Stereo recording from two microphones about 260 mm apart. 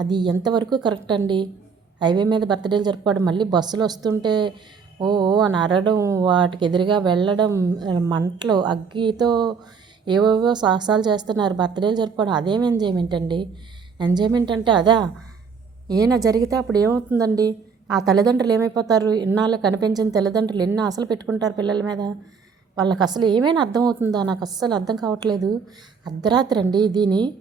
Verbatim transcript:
అది ఎంతవరకు కరెక్ట్ అండి? హైవే మీద బర్త్డేలు జరుపుకోవడం, మళ్ళీ బస్సులు వస్తుంటే ఓ అని అరడం, వాటికి ఎదురుగా వెళ్ళడం, మంటలు అగ్గితో ఏవేవో సాహసాలు చేస్తున్నారు. బర్త్డేలు జరుపుకోవడం అదేం ఎంజాయ్మెంట్ అండి? ఎంజాయ్మెంట్ అంటే అదా? ఏమైనా జరిగితే అప్పుడు ఏమవుతుందండి? ఆ తల్లిదండ్రులు ఏమైపోతారు? ఇన్నాళ్ళు కనిపించిన తల్లిదండ్రులు ఎన్ని ఆశలు పెట్టుకుంటారు పిల్లల మీద. వాళ్ళకి అసలు ఏమైనా అర్థమవుతుందా? నాకు అస్సలు అర్థం కావట్లేదు. అర్ధరాత్రి అండి దీని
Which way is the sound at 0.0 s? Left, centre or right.
Centre.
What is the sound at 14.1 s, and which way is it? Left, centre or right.
Speech, centre.